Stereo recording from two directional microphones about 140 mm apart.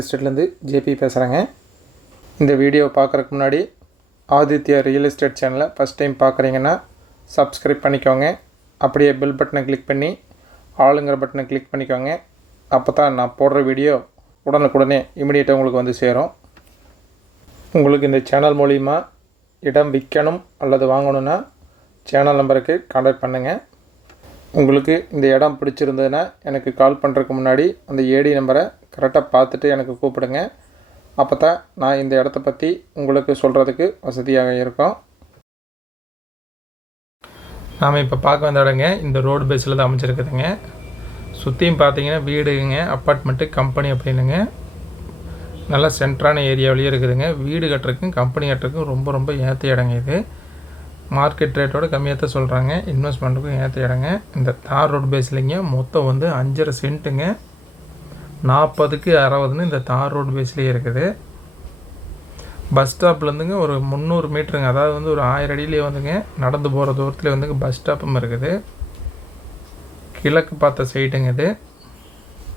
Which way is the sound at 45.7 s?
10° right (ahead or behind).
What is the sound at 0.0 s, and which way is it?
Speech, 35° right (ahead or behind).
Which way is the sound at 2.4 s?
25° right (ahead or behind).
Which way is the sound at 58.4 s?
15° right (ahead or behind).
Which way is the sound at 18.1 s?
25° right (ahead or behind).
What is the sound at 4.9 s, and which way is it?
Speech, 30° right (ahead or behind).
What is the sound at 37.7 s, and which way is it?
Speech, 10° right (ahead or behind).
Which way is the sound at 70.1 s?
10° right (ahead or behind).